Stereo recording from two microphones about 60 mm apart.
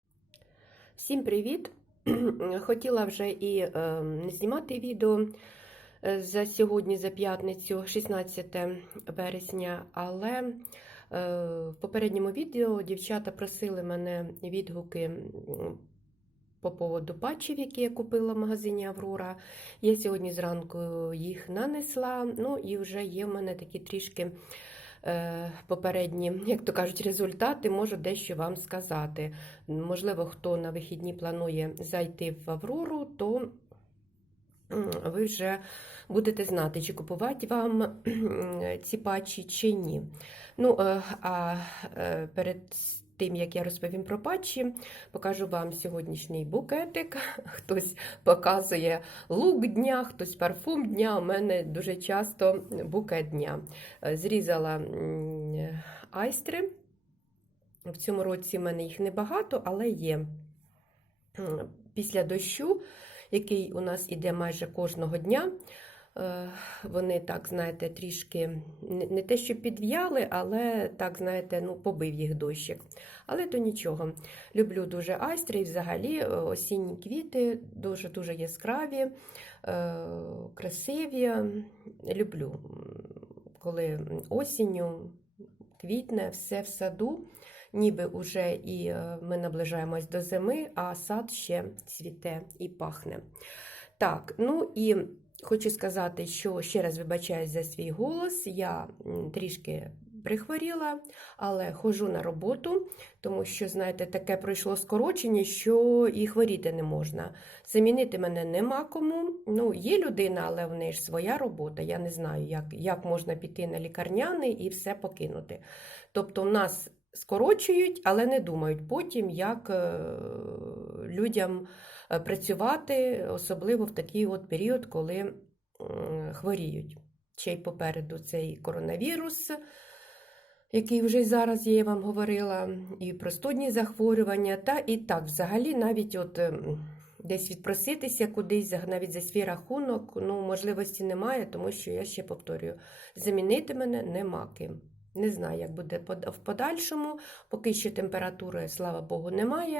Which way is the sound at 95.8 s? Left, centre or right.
Left.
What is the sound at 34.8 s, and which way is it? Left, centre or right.
A woman's voice, left.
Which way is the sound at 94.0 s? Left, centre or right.
Left.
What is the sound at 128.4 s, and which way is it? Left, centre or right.
A woman's voice, left.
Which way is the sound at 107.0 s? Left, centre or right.
Left.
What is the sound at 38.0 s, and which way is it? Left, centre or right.
A woman's voice, left.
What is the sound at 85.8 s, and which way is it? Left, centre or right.
A woman's voice, left.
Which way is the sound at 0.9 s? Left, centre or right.
Left.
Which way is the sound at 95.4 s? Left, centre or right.
Left.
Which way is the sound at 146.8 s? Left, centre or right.
Left.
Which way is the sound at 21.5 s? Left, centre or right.
Left.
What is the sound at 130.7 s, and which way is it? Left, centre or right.
A woman's voice, left.